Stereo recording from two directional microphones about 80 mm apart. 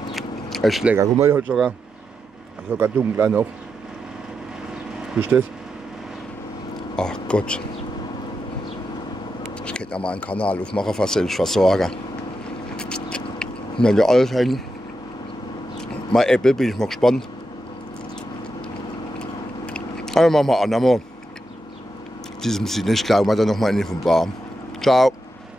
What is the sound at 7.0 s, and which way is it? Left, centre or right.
Speech, centre.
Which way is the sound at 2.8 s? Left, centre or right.
Right.